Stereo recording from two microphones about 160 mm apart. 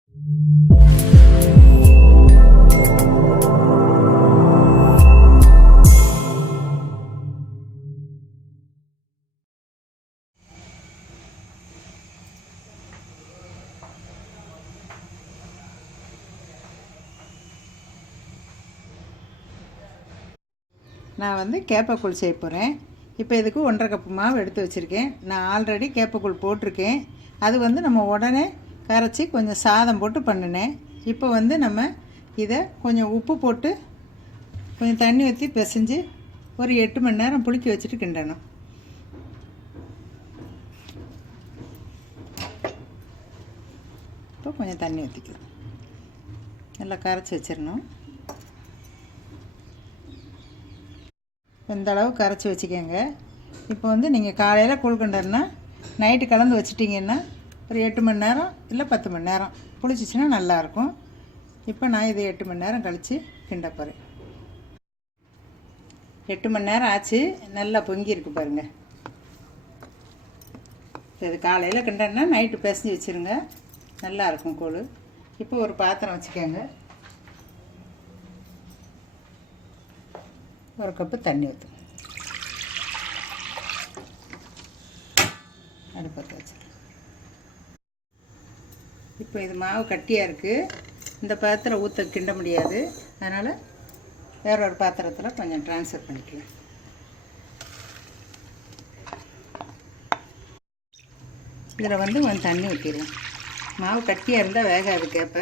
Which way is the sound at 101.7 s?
65° left (ahead or behind).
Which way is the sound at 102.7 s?
Centre (ahead or behind).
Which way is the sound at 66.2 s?
30° left (ahead or behind).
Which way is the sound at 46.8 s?
35° left (ahead or behind).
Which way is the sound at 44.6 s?
35° left (ahead or behind).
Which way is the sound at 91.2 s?
45° left (ahead or behind).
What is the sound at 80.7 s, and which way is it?
A woman's voice, 30° left (ahead or behind).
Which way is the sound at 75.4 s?
45° left (ahead or behind).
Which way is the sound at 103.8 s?
60° left (ahead or behind).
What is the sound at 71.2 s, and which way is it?
A woman's voice, 40° left (ahead or behind).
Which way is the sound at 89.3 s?
50° left (ahead or behind).